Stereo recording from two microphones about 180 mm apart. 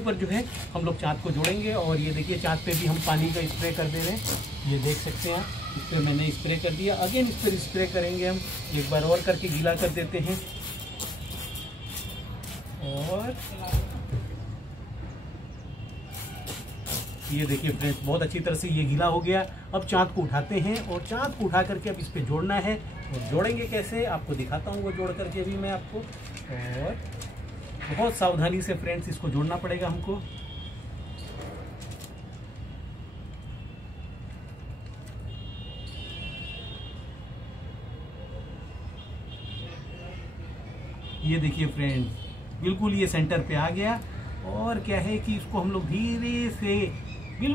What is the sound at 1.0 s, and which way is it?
Speech, centre (ahead or behind).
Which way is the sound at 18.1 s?
15° left (ahead or behind).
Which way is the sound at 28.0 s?
10° left (ahead or behind).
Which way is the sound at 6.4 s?
30° left (ahead or behind).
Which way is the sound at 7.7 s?
15° left (ahead or behind).